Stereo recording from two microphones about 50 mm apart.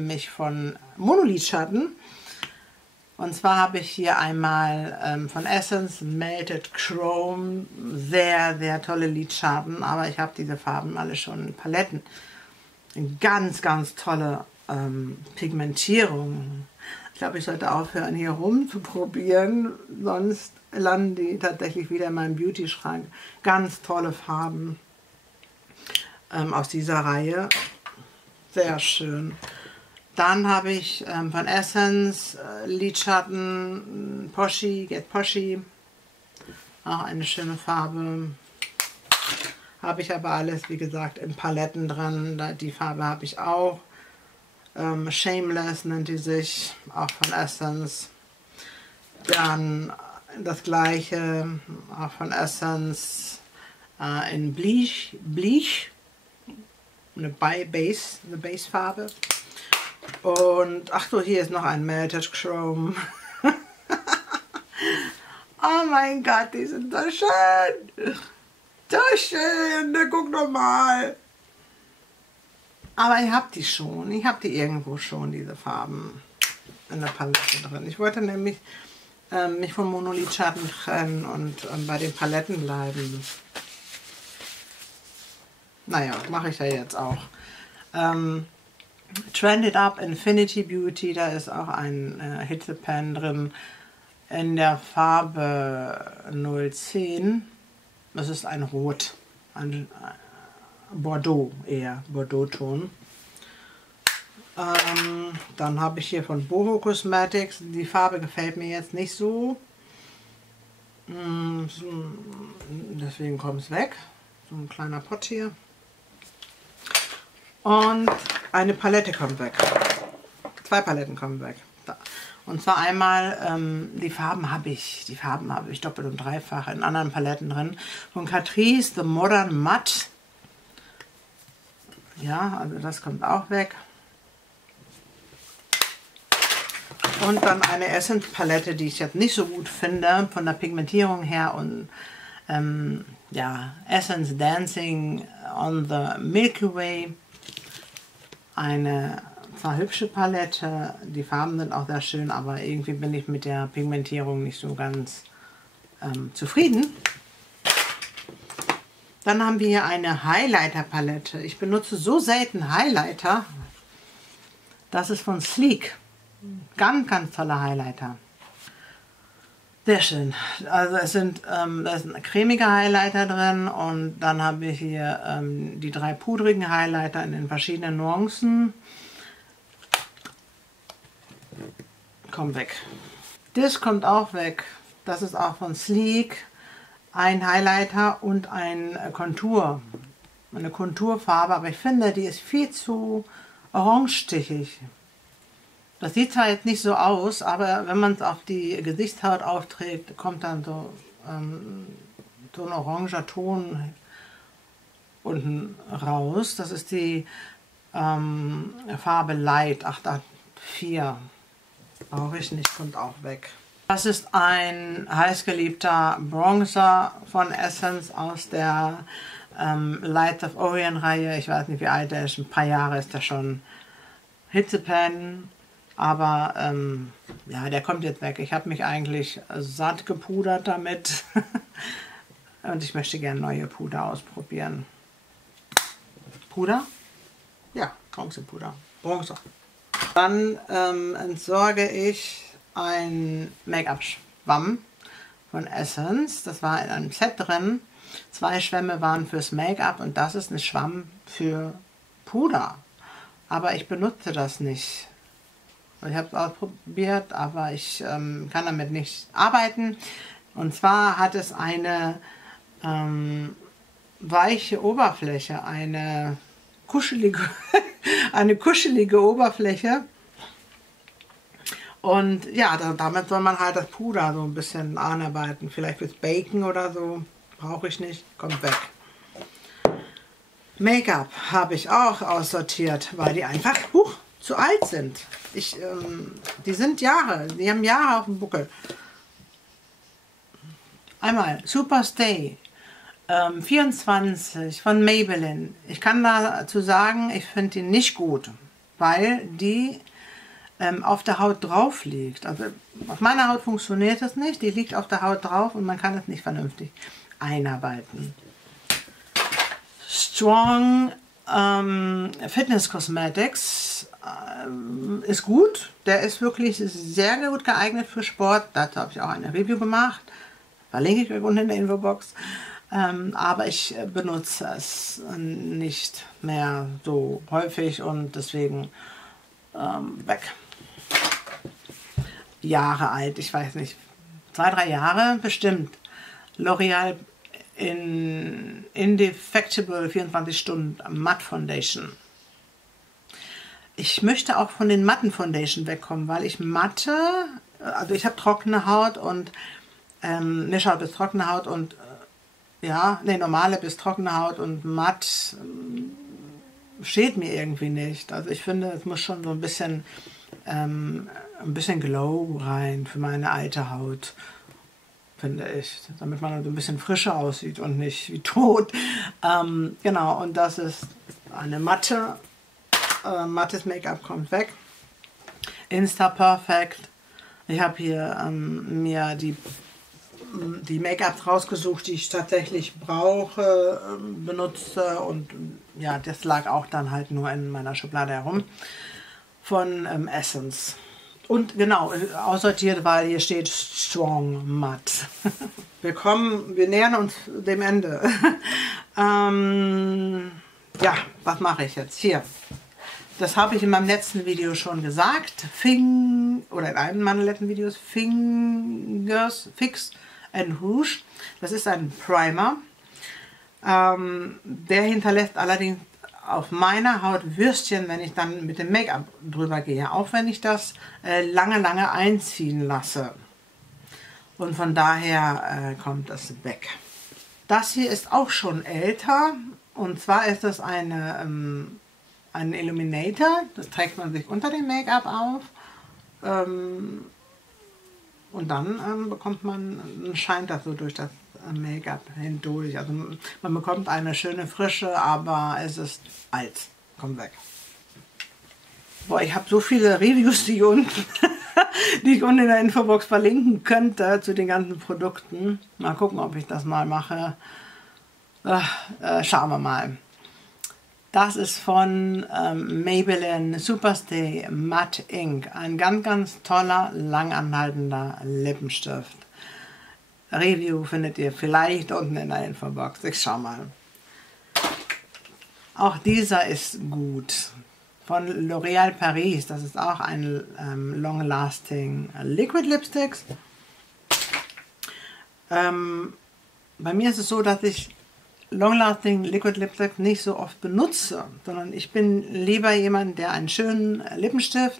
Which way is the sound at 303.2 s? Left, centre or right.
Centre.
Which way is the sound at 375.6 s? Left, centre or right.
Centre.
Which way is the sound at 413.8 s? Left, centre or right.
Centre.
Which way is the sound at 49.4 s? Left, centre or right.
Centre.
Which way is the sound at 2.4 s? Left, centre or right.
Centre.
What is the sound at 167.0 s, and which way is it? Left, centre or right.
Speech, centre.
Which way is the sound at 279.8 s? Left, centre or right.
Left.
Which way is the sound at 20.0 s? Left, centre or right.
Right.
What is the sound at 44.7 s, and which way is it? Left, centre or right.
Speech, centre.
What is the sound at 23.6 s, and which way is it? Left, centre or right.
Speech, centre.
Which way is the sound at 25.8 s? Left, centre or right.
Centre.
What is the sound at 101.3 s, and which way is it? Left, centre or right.
Speech, centre.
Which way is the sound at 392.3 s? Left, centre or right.
Centre.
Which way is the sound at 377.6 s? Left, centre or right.
Centre.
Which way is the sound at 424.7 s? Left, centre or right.
Centre.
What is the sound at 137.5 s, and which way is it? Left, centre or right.
Speech, centre.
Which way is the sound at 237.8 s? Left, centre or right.
Centre.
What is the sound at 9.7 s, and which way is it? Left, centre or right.
Speech, centre.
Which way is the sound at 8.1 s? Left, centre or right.
Centre.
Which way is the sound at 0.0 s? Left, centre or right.
Centre.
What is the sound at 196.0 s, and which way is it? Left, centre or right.
Speech, centre.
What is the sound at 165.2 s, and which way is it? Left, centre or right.
Speech, centre.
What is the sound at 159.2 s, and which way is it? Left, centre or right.
Speech, centre.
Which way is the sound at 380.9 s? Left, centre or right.
Centre.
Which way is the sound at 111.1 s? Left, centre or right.
Centre.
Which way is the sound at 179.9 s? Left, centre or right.
Centre.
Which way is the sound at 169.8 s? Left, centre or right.
Centre.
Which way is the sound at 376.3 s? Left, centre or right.
Centre.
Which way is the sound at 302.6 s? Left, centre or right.
Right.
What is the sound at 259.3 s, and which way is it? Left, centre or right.
Speech, centre.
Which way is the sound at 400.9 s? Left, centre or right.
Centre.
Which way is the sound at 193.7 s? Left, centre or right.
Centre.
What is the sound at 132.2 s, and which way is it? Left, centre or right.
Speech, centre.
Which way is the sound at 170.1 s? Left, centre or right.
Centre.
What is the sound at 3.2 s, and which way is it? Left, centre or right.
Speech, centre.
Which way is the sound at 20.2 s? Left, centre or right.
Centre.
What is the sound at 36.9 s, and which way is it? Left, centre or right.
Speech, centre.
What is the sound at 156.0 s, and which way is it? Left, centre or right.
Speech, centre.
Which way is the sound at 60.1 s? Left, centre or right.
Centre.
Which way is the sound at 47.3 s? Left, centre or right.
Centre.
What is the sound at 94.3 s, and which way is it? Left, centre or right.
Speech, centre.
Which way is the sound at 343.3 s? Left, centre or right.
Centre.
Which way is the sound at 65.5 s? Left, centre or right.
Centre.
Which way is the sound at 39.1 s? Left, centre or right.
Left.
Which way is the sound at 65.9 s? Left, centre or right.
Right.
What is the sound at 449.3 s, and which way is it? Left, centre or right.
Speech, centre.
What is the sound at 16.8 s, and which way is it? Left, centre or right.
Speech, centre.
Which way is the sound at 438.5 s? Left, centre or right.
Centre.